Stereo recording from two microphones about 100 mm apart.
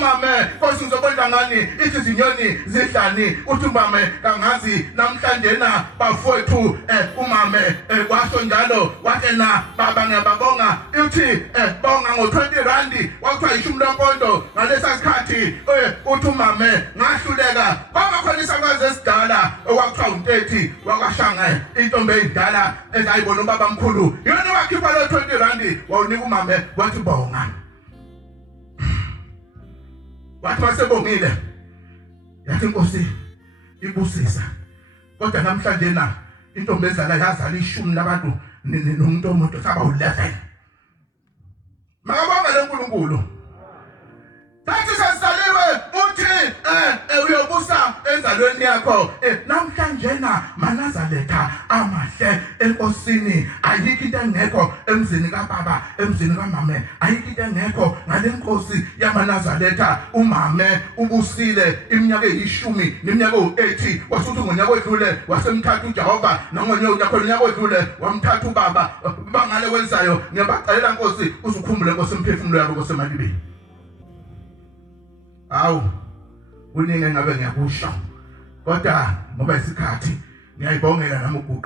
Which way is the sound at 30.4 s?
25° right (ahead or behind).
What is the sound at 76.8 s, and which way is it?
Speech, 25° right (ahead or behind).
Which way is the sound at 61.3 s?
25° right (ahead or behind).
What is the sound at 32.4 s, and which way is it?
A man's voice, 25° right (ahead or behind).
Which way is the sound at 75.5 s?
25° right (ahead or behind).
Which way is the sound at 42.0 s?
20° right (ahead or behind).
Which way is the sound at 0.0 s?
20° right (ahead or behind).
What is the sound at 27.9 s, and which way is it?
Music, centre (ahead or behind).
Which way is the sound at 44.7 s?
20° right (ahead or behind).